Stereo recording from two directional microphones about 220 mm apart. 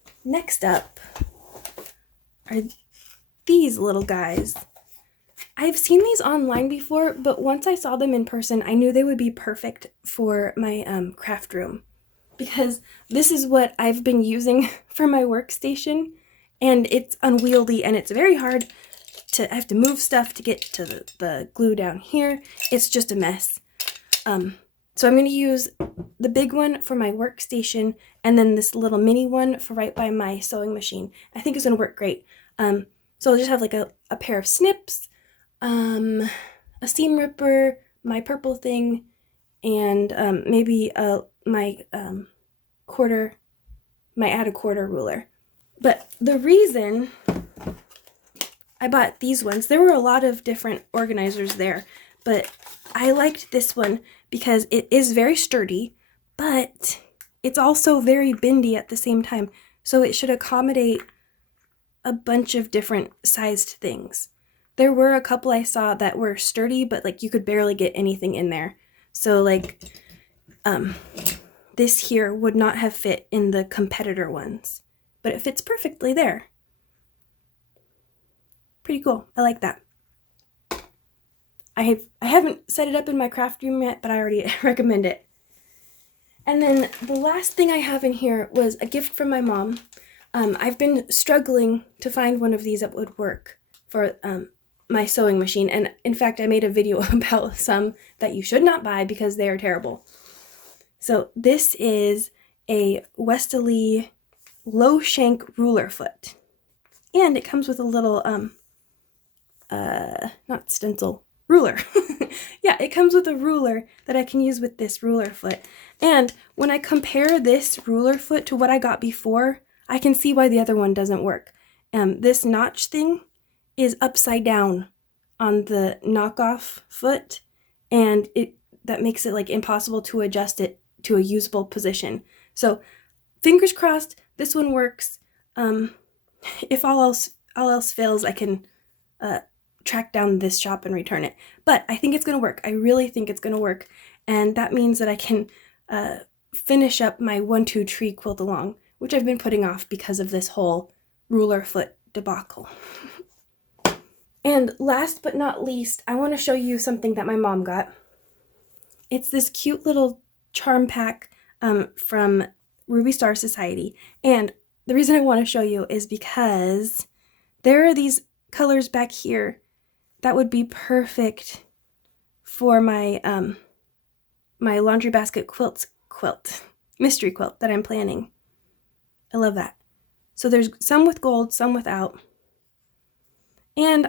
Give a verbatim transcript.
Next up are these little guys. I've seen these online before, but once I saw them in person, I knew they would be perfect for my um, craft room, because this is what I've been using for my workstation, and it's unwieldy and it's very hard to, I have to move stuff to get to the, the glue down here. It's just a mess. Um, so I'm going to use the big one for my workstation, and then this little mini one for right by my sewing machine. I think it's going to work great. Um, so I'll just have like a, a pair of snips, um, a seam ripper, my purple thing, and um, maybe uh, my um, quarter, my add a quarter ruler. But the reason I bought these ones, there were a lot of different organizers there, but I liked this one because it is very sturdy, but it's also very bendy at the same time. So it should accommodate a bunch of different sized things. There were a couple I saw that were sturdy, but like you could barely get anything in there. So like um, this here would not have fit in the competitor ones, but it fits perfectly there. Pretty cool. I like that. I have, I haven't set it up in my craft room yet, but I already recommend it. And then the last thing I have in here was a gift from my mom. Um, I've been struggling to find one of these that would work for um, my sewing machine. And in fact, I made a video about some that you should not buy because they are terrible. So this is a Westerly low shank ruler foot. And it comes with a little, um, uh, not stencil, ruler. Yeah, it comes with a ruler that I can use with this ruler foot. And when I compare this ruler foot to what I got before, I can see why the other one doesn't work. Um, this notch thing is upside down on the knockoff foot, and it that makes it like impossible to adjust it to a usable position. So fingers crossed this one works. Um, if all else all else fails, I can uh, track down this shop and return it. But I think it's going to work. I really think it's going to work. And that means that I can uh, finish up my one two tree quilt along, which I've been putting off because of this whole ruler foot debacle. And last but not least, I want to show you something that my mom got. It's this cute little charm pack um, from Ruby Star Society. And the reason I want to show you is because there are these colors back here that would be perfect for my um, my laundry basket quilts quilt, mystery quilt that I'm planning. I love that. So there's some with gold, some without. And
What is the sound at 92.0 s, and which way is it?
Speech, 40° left (ahead or behind).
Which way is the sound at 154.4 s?
15° left (ahead or behind).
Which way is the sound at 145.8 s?
40° left (ahead or behind).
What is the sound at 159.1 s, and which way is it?
A woman's voice, 35° left (ahead or behind).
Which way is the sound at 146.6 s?
45° left (ahead or behind).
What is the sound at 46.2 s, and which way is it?
Speech, 50° left (ahead or behind).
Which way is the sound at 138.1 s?
40° left (ahead or behind).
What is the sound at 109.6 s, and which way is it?
Speech, 35° left (ahead or behind).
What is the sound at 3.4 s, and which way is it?
Speech, 30° left (ahead or behind).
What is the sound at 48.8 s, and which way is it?
Speech, 45° left (ahead or behind).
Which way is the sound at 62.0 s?
45° left (ahead or behind).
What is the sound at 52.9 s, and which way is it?
Speech, 50° left (ahead or behind).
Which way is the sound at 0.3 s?
50° left (ahead or behind).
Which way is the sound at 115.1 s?
45° left (ahead or behind).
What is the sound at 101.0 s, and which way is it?
Speech, 50° left (ahead or behind).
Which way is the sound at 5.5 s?
50° left (ahead or behind).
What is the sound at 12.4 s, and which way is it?
Speech, 20° left (ahead or behind).